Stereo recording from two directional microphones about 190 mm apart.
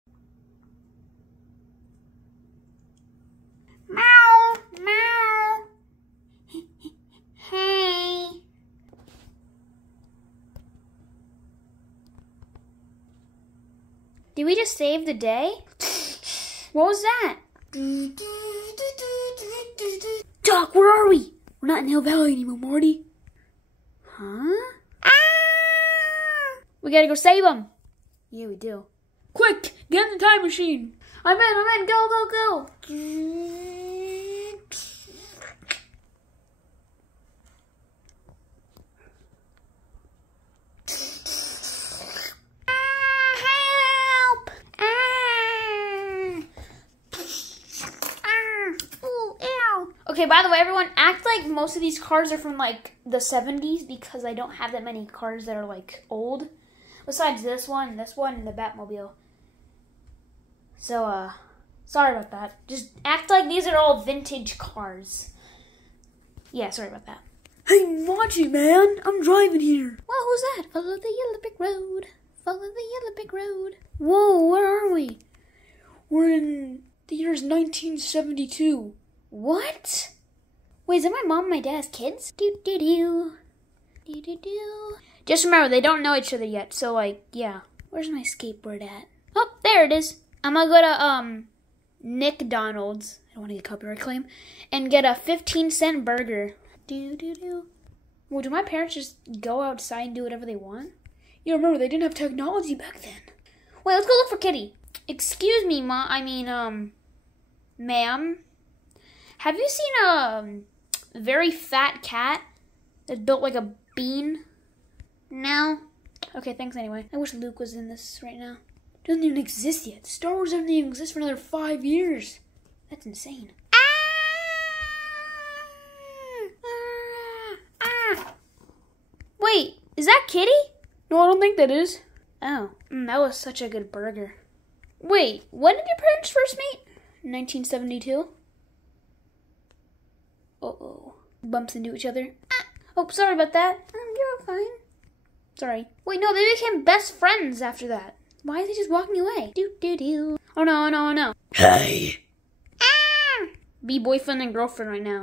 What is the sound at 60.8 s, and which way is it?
A woman's voice, 5° right (ahead or behind).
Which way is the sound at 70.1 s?
5° right (ahead or behind).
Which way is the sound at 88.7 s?
Centre (ahead or behind).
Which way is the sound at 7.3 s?
10° left (ahead or behind).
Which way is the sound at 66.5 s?
Centre (ahead or behind).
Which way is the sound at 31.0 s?
15° left (ahead or behind).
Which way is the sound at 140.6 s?
5° right (ahead or behind).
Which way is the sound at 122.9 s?
Centre (ahead or behind).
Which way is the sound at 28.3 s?
15° left (ahead or behind).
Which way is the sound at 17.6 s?
15° left (ahead or behind).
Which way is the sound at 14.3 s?
Centre (ahead or behind).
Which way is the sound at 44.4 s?
5° right (ahead or behind).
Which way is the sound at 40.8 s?
15° left (ahead or behind).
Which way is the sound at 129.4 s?
Centre (ahead or behind).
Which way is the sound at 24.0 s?
10° left (ahead or behind).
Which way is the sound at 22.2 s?
10° left (ahead or behind).